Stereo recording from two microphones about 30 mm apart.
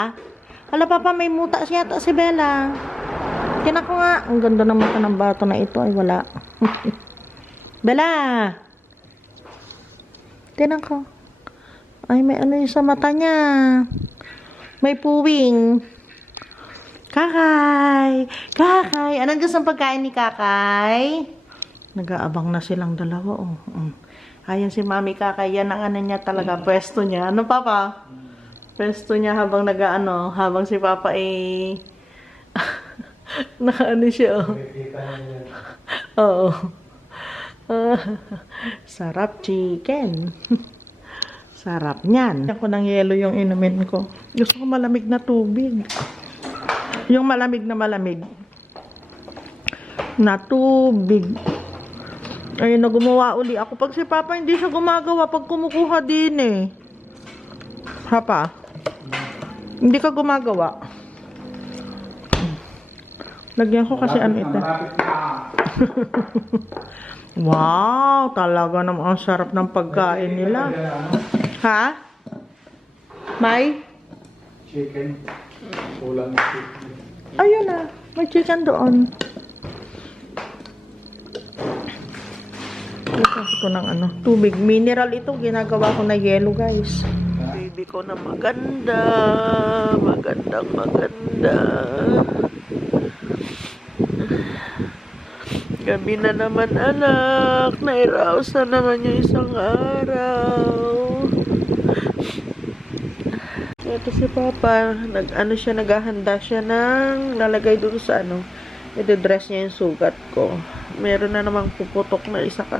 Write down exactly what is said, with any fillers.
Hala, Papa, may muta siya yata si Bella. Tinan ko nga. Ang ganda ng mata ng bato na ito. Ay, wala. Bella! Tinan ko. Ay, may ano yung sa mata niya. May puwing. Kakay! Kakay! Anong gusto ang pagkain ni Kakay? Nag-aabang na silang dalawa, oh. Mm. Ayan si Mami Kakay. Yan ang ano niya talaga. Pwesto niya. Ano, Papa? Pwesto niya habang nag-ano, habang si Papa ay naka-ano siya, oh. Oo. Uh, sarap chicken. Sarap niyan. Ako ng yelo yung inumin ko. Gusto ko malamig na tubig. Yung malamig na malamig na tubig. Ayun na, gumawa uli ako. Pag si Papa hindi siya gumagawa pag kumukuha din eh. Papa, hindi ka gumagawa. Lagyan ko kasi ano ito. Wow, talaga naman ang sarap ng pagkain nila. Ha? May? Chicken. Ulam chicken. Ayun na, may chicken doon. Ito, ito ng ano, tubig. Mineral ito, ginagawa ko na yelo, guys. Baby ko na maganda. Magandang maganda. Gabi na naman, anak. Nairaos na naman yung isang araw. Ito si Papa. Nag-ano siya, naghahanda siya ng lalagay doon sa ano. Ito dress niya yung sugat ko. Meron na namang puputok na isa ka.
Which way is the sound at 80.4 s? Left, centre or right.
Left.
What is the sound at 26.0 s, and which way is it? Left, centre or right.
A woman's voice, left.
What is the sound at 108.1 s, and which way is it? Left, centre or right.
A woman's voice, left.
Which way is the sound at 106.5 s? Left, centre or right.
Left.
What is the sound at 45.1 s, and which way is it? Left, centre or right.
Speech, left.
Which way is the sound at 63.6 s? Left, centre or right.
Left.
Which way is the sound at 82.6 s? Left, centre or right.
Centre.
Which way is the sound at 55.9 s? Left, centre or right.
Left.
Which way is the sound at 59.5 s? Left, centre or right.
Left.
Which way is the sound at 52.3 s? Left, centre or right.
Left.